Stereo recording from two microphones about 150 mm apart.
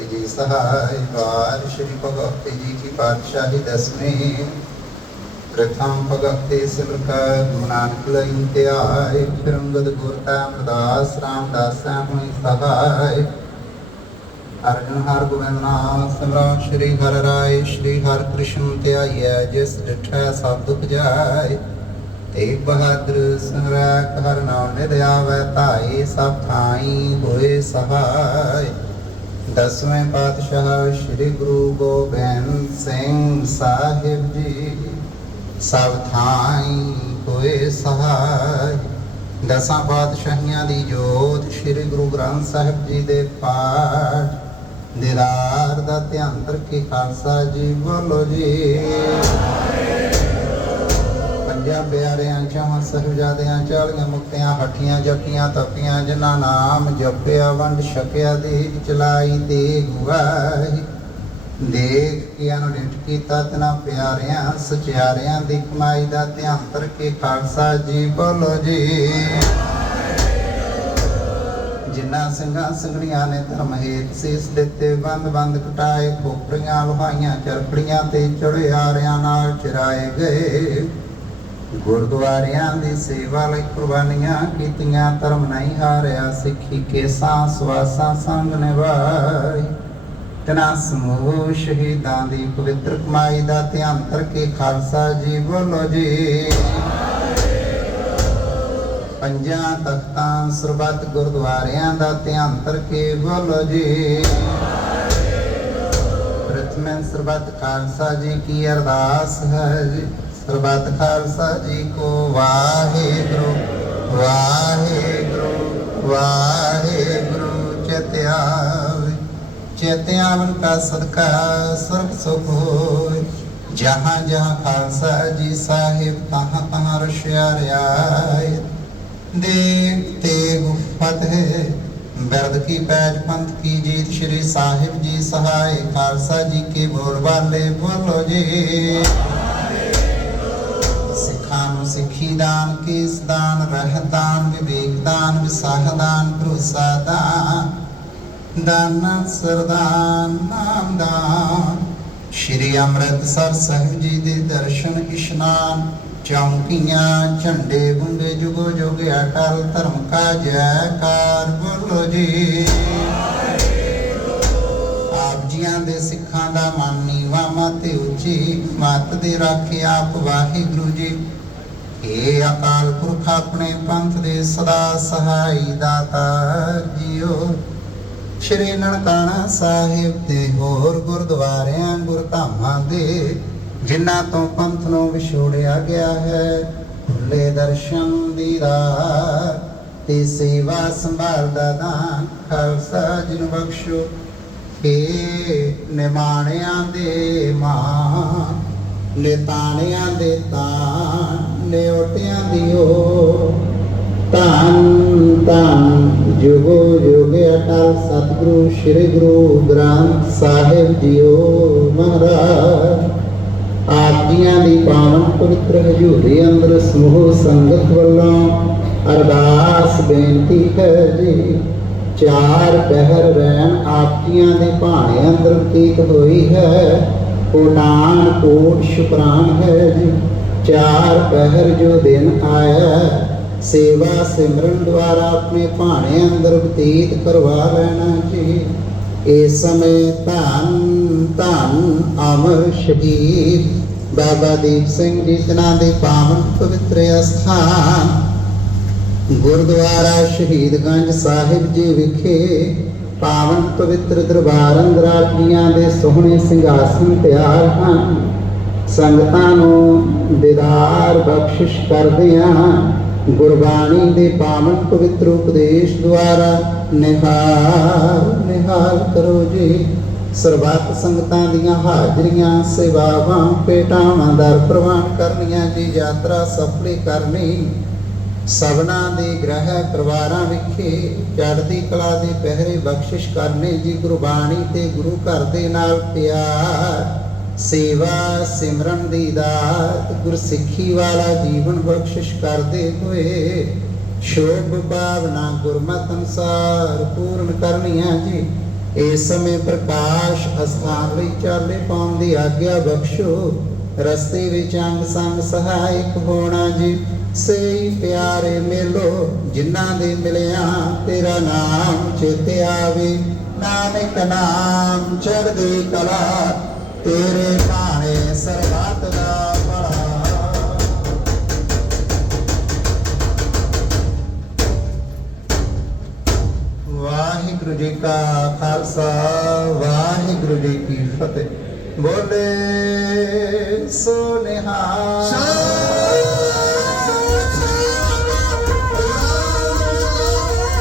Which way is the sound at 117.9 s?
25° right (ahead or behind).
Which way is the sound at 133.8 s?
55° right (ahead or behind).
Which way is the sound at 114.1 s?
25° left (ahead or behind).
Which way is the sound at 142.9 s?
55° right (ahead or behind).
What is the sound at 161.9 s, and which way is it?
Music, 55° right (ahead or behind).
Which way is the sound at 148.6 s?
60° right (ahead or behind).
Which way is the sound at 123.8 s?
50° right (ahead or behind).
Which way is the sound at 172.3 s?
60° right (ahead or behind).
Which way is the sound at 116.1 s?
5° left (ahead or behind).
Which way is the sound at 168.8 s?
60° right (ahead or behind).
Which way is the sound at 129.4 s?
55° right (ahead or behind).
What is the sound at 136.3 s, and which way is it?
Mantra, 50° right (ahead or behind).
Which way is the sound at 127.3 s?
55° right (ahead or behind).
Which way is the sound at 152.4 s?
65° right (ahead or behind).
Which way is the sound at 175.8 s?
25° right (ahead or behind).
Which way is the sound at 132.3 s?
55° right (ahead or behind).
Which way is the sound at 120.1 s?
50° right (ahead or behind).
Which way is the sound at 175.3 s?
40° right (ahead or behind).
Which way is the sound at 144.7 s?
55° right (ahead or behind).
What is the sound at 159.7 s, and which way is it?
Mantra, 55° right (ahead or behind).